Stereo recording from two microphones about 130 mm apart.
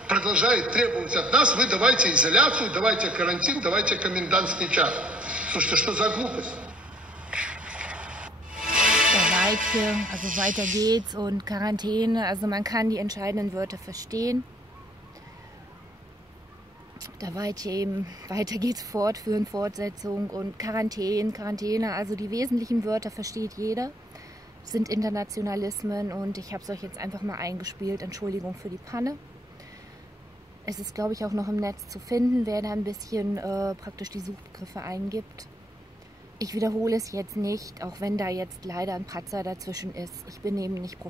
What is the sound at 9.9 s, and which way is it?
Speech, 90° right.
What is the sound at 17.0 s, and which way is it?
Speech, 25° right (ahead or behind).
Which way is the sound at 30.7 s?
30° right (ahead or behind).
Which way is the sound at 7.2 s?
10° right (ahead or behind).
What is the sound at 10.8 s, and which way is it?
Speech, 30° right (ahead or behind).